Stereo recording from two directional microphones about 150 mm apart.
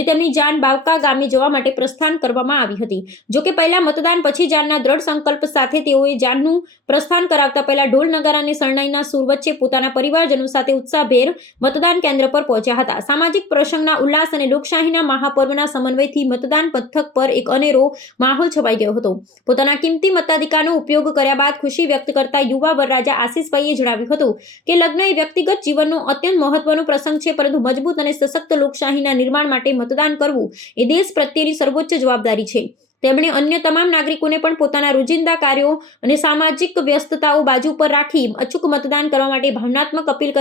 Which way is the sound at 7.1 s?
25° left (ahead or behind).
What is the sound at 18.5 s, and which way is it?
A woman's voice, 25° left (ahead or behind).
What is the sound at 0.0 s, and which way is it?
A woman's voice, 25° left (ahead or behind).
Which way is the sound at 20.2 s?
25° left (ahead or behind).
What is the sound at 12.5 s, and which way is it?
A woman's voice, 20° left (ahead or behind).